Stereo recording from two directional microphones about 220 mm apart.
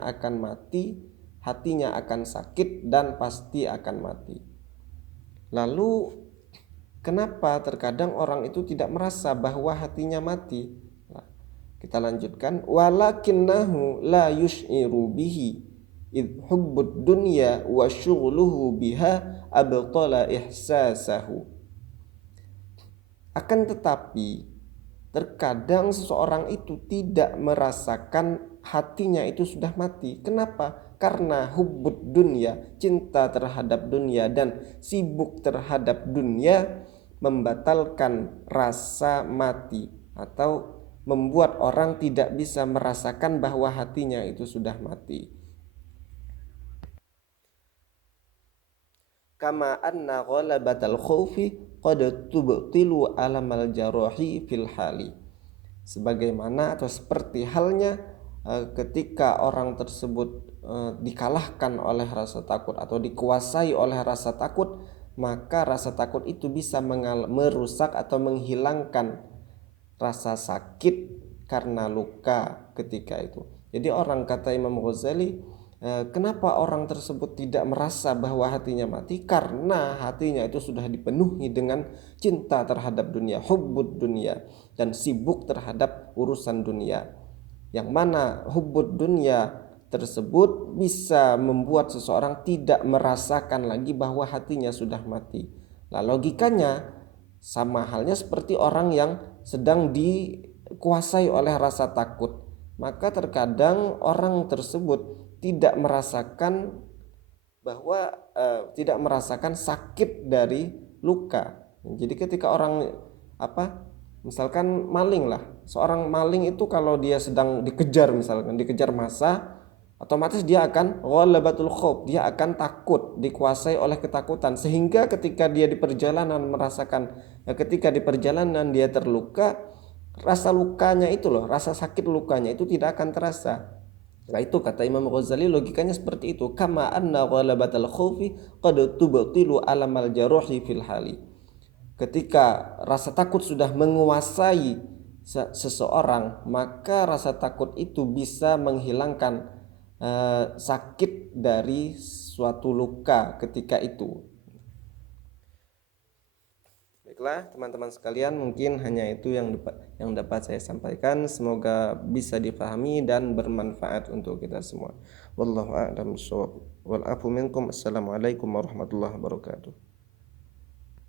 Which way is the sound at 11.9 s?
20° left (ahead or behind).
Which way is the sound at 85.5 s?
20° left (ahead or behind).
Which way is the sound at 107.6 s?
20° left (ahead or behind).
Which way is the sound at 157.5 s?
15° left (ahead or behind).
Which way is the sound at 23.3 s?
20° left (ahead or behind).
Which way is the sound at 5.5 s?
5° left (ahead or behind).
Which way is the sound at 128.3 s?
20° left (ahead or behind).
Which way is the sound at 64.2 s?
20° left (ahead or behind).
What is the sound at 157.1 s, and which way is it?
Speech, 5° left (ahead or behind).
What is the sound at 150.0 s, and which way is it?
Speech, 20° left (ahead or behind).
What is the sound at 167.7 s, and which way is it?
Speech, centre (ahead or behind).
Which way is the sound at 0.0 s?
20° left (ahead or behind).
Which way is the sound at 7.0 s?
20° left (ahead or behind).